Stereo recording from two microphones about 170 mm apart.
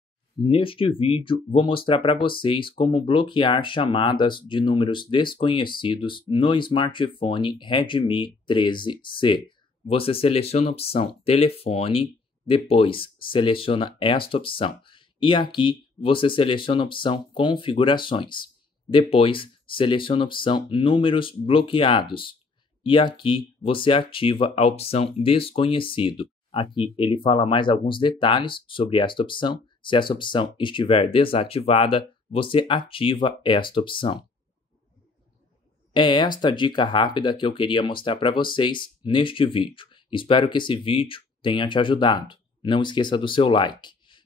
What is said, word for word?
Neste vídeo, vou mostrar para vocês como bloquear chamadas de números desconhecidos no smartphone Redmi treze C. Você seleciona a opção Telefone, depois seleciona esta opção. E aqui você seleciona a opção Configurações. Depois seleciona a opção Números bloqueados. E aqui você ativa a opção Desconhecido. Aqui ele fala mais alguns detalhes sobre esta opção. Se essa opção estiver desativada, você ativa esta opção. É esta dica rápida que eu queria mostrar para vocês neste vídeo. Espero que esse vídeo tenha te ajudado. Não esqueça do seu like.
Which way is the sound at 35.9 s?
25° left (ahead or behind).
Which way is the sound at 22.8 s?
30° left (ahead or behind).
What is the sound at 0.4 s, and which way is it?
Speech, 30° left (ahead or behind).